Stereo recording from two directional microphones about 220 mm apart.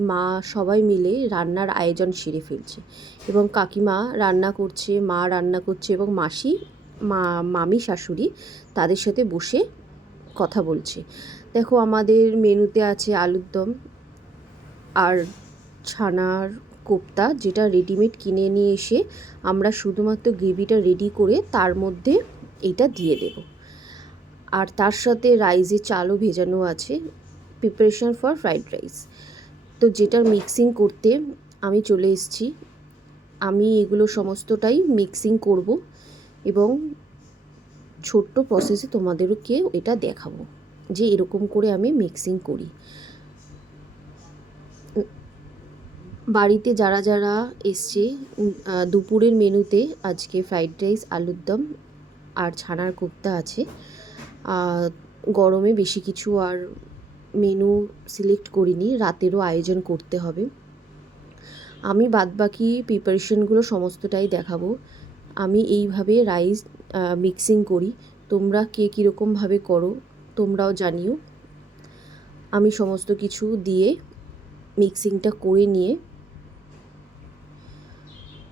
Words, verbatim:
মা সবাই মিলে রান্নার আয়োজন সেরে ফেলছে এবং কাকিমা রান্না করছে, মা রান্না করছে এবং মাসি মা মামি শাশুড়ি তাদের সাথে বসে কথা বলছে। দেখো আমাদের মেনুতে আছে আলুর দম আর ছানার কোপ্তা, যেটা রেডিমেড কিনে নিয়ে এসে আমরা শুধুমাত্র গ্রেভিটা রেডি করে তার মধ্যে এইটা দিয়ে দেব। আর তার সাথে রাইসে চালও ভেজানো আছে, প্রিপারেশন ফর ফ্রাইড রাইস। তো যেটা মিক্সিং করতে আমি চলে এসেছি, আমি এগুলো সমস্তটাই মিক্সিং করব এবং ছোট্ট প্রসেসে তোমাদেরকে এটা দেখাবো যে এরকম করে আমি মিক্সিং করি। বাড়িতে যারা যারা এসছে দুপুরের মেনুতে আজকে ফ্রাইড রাইস, আলুর দম আর ছানার কোপ্তা আছে। গরমে বেশি কিছু আর মেনু সিলেক্ট করিনি, রাতেরও আয়োজন করতে হবে। আমি বাদবাকি প্রিপারেশনগুলো সমস্তটাই দেখাবো। আমি এইভাবে রাইস মিক্সিং করি, তোমরা কে কীরকমভাবে করো তোমরাও জানিও। আমি সমস্ত কিছু দিয়ে মিক্সিংটা করে নিয়ে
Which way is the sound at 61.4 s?
15° right (ahead or behind).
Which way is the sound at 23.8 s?
15° right (ahead or behind).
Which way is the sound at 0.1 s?
20° right (ahead or behind).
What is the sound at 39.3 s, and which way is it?
A woman's voice, 15° right (ahead or behind).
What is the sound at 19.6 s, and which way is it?
Speech, 10° right (ahead or behind).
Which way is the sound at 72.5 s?
15° right (ahead or behind).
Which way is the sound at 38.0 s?
15° right (ahead or behind).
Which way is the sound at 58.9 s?
15° right (ahead or behind).